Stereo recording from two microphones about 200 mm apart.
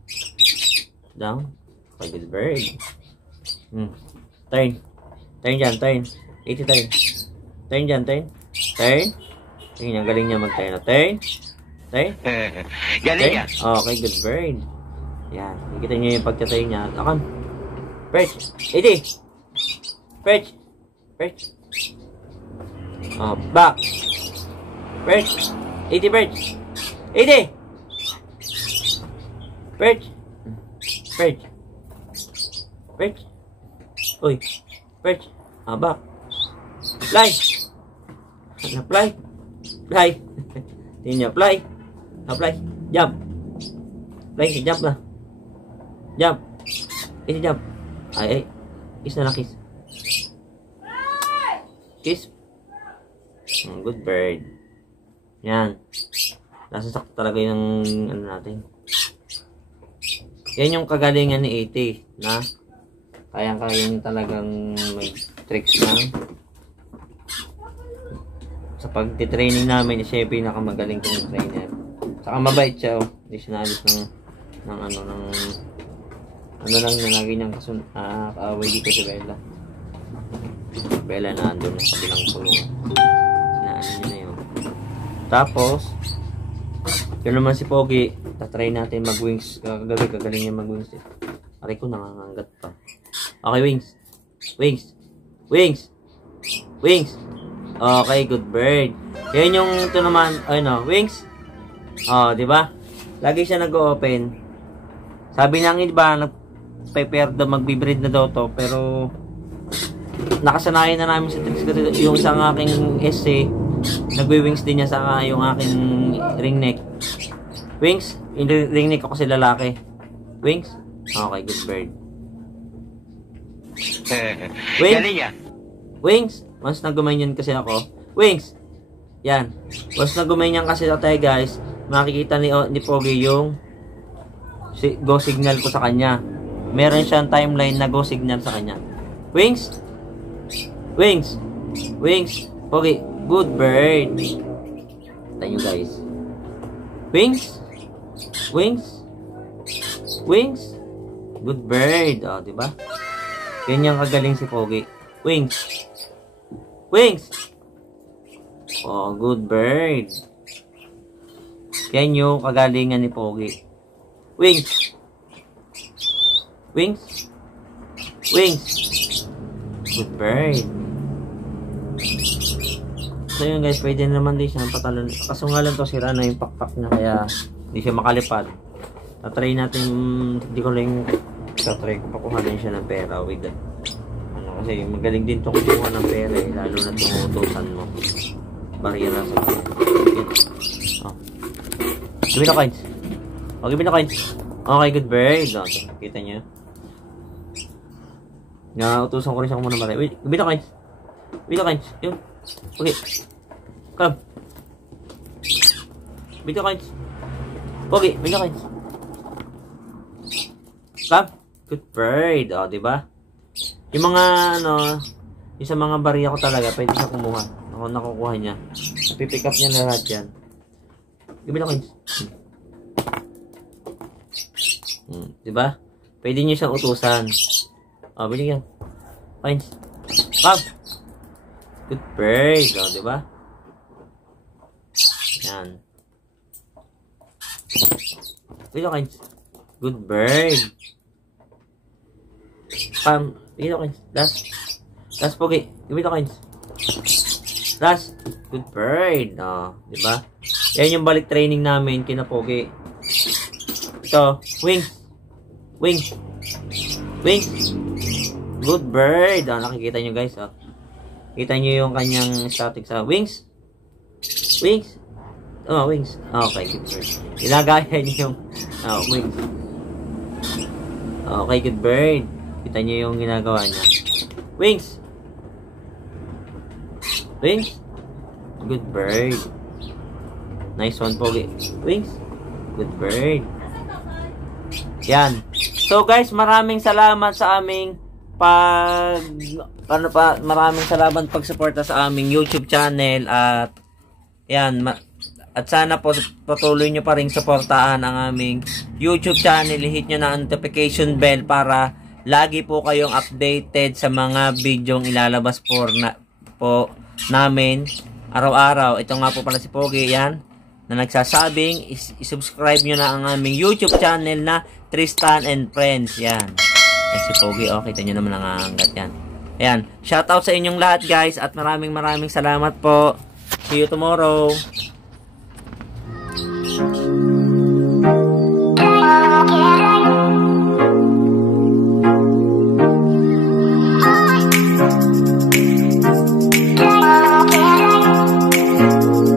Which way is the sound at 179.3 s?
Centre (ahead or behind).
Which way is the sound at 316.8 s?
Centre (ahead or behind).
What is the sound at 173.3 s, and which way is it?
Speech, centre (ahead or behind).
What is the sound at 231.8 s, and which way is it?
Speech, 5° left (ahead or behind).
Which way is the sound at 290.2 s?
15° left (ahead or behind).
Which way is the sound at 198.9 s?
Centre (ahead or behind).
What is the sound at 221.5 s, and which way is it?
Speech, centre (ahead or behind).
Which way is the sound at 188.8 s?
Centre (ahead or behind).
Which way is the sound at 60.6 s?
Centre (ahead or behind).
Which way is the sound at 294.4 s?
5° left (ahead or behind).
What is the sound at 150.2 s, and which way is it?
A man's voice, centre (ahead or behind).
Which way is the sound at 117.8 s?
Centre (ahead or behind).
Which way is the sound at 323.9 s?
15° left (ahead or behind).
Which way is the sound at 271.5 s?
Centre (ahead or behind).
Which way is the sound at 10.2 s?
Centre (ahead or behind).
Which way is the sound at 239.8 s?
5° left (ahead or behind).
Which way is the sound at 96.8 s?
Centre (ahead or behind).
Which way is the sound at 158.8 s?
Centre (ahead or behind).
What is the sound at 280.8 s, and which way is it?
Speech, centre (ahead or behind).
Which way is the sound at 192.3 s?
Centre (ahead or behind).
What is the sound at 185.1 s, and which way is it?
Speech, 5° left (ahead or behind).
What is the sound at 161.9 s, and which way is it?
Speech, 5° right (ahead or behind).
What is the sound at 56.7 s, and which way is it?
Speech, centre (ahead or behind).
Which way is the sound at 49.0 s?
Centre (ahead or behind).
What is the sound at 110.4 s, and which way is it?
Speech, centre (ahead or behind).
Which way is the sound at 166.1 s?
Centre (ahead or behind).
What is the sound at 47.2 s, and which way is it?
Speech, centre (ahead or behind).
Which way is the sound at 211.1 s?
5° left (ahead or behind).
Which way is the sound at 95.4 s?
Centre (ahead or behind).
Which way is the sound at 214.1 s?
25° left (ahead or behind).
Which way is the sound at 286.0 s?
Centre (ahead or behind).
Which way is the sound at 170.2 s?
Centre (ahead or behind).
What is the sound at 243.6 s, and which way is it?
Speech, centre (ahead or behind).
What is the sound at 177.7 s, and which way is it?
Speech, centre (ahead or behind).